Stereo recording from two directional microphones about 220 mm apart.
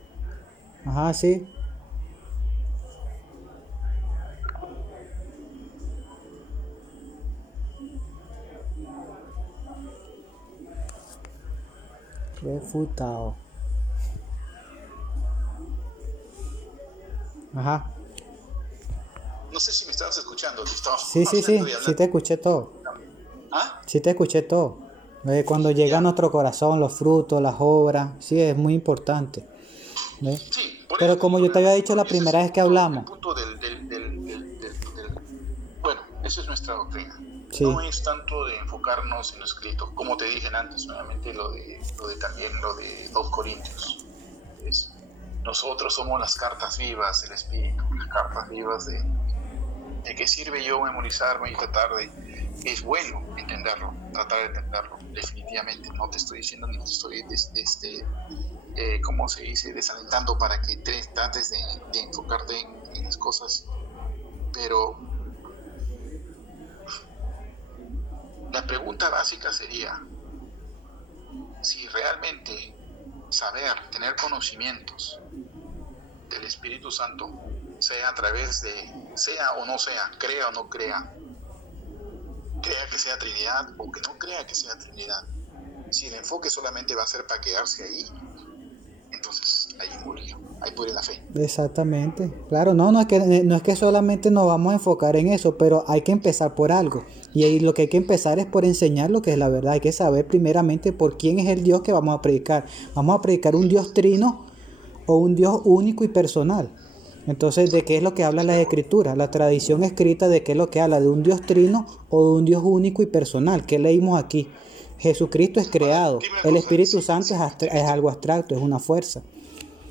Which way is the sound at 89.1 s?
25° right (ahead or behind).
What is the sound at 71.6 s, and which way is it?
Speech, 20° right (ahead or behind).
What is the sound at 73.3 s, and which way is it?
A man's voice, 20° right (ahead or behind).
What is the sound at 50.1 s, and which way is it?
A man's voice, 25° right (ahead or behind).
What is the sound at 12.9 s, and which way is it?
Speech, 10° right (ahead or behind).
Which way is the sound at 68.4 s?
20° right (ahead or behind).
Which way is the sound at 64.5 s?
20° right (ahead or behind).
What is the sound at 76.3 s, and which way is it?
A man's voice, 20° right (ahead or behind).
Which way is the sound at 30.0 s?
15° right (ahead or behind).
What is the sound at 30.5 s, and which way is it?
Speech, 15° right (ahead or behind).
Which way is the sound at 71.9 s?
20° right (ahead or behind).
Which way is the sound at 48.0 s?
10° right (ahead or behind).